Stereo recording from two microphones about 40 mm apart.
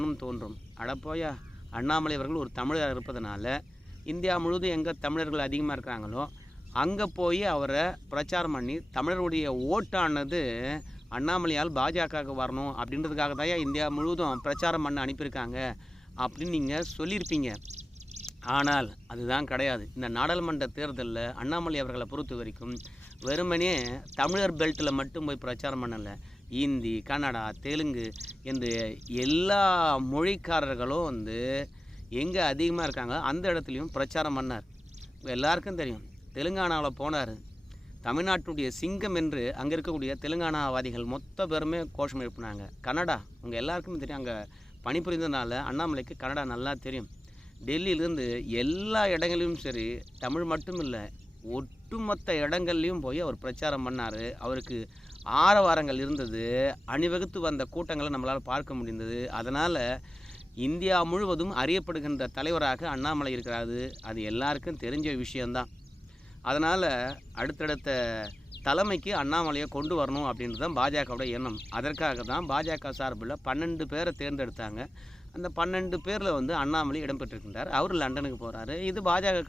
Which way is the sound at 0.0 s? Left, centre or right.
Centre.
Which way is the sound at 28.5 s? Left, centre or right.
Left.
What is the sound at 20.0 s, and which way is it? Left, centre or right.
Speech, centre.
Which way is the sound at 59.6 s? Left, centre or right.
Centre.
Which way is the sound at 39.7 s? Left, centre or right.
Centre.